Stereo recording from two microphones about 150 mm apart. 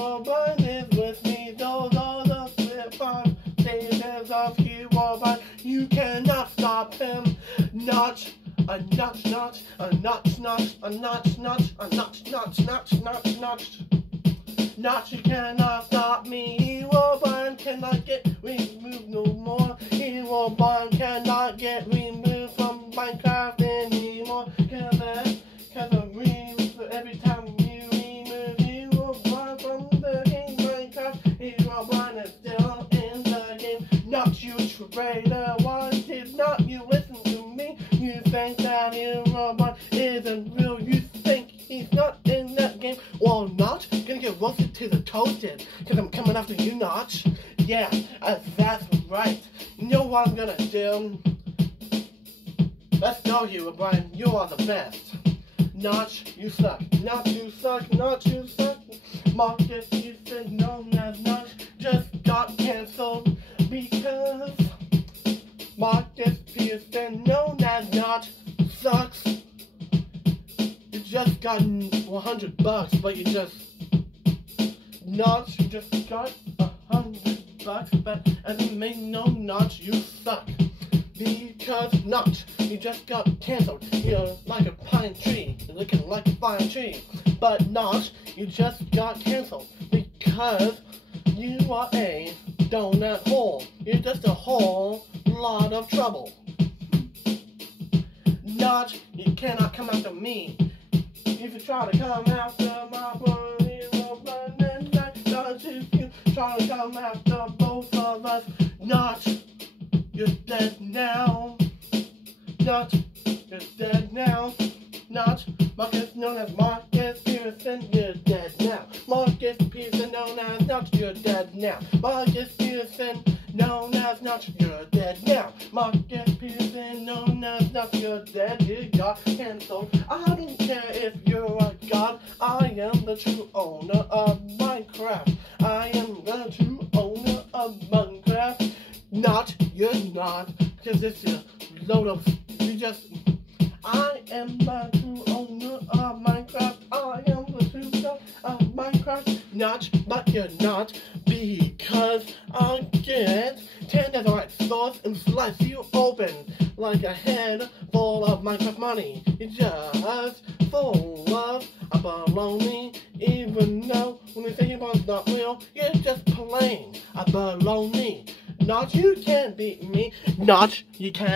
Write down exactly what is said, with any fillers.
But live with me, those are the flip-on phases of hero, but you cannot stop him. Notch, a notch, notch, a notch, notch, a notch, notch, a notch, notch, notch, notch, notch. Notch, you cannot stop me. Herobrine cannot get removed no more. Herobrine cannot get removed from Minecraft anymore. Cause I, cause I remove every time you remove Herobrine from the game Minecraft. Herobrine is still in the game. Notch, you traitor, why did not you listen to me? You think that Herobrine isn't real, you think he's not in that game. Well, Notch, gonna get roasted to the toasted, cause I'm coming after you, Notch. Yeah, uh, that's right. You know what I'm gonna do? Let's go, Herobrine, you are the best. Notch, you suck. Notch, you suck. Notch, you suck. Marcus Houston, known as Notch, just got cancelled because Marcus Houston, known as Notch, sucks. You just got one hundred bucks, but you just Notch, you just got a hundred bucks, but as you may know, Notch, you suck. Because Notch, you just got cancelled. You're like a pine tree, you're looking like a fine tree. But Notch, you just got cancelled because you are a donut hole. You're just a whole lot of trouble. Notch, you cannot come after me. If you try to come after my boy, then Notch, if you try to come after both of us, Notch, you're dead now. Notch, you're dead now. Notch, Marcus, known as Marcus Pearson, you're dead now. Marcus Pearson, known as Notch, you're dead now. Marcus Pearson, known as Notch, you're dead now. Marcus Pearson, known as Notch, you're dead. You got cancelled. I don't care if you're a god. I am the true owner of Minecraft. I am the true owner of Minecraft. Notch, you're not, because it's a load of, you just, I am the true owner of Minecraft. I am the true owner of Minecraft. Notch, but you're not, because I get ten netherite swords and slice you open like a head full of Minecraft money. You're just full of a baloney, even though when you say Herobrine's not real, you're just plain a baloney. Notch, you can't beat me. Notch, you can't.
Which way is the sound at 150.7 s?
35° left (ahead or behind).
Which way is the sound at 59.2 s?
20° left (ahead or behind).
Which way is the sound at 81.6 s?
30° left (ahead or behind).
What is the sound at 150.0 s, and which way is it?
Music, 25° left (ahead or behind).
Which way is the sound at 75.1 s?
25° left (ahead or behind).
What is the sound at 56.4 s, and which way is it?
Speech, 20° left (ahead or behind).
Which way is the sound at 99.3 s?
20° left (ahead or behind).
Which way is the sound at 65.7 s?
25° left (ahead or behind).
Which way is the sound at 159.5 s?
30° left (ahead or behind).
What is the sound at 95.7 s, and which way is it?
Speech, 30° left (ahead or behind).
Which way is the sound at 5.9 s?
20° left (ahead or behind).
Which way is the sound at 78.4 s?
30° left (ahead or behind).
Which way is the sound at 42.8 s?
25° left (ahead or behind).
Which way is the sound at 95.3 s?
30° left (ahead or behind).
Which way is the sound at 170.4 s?
10° left (ahead or behind).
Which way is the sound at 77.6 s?
25° left (ahead or behind).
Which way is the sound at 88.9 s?
25° left (ahead or behind).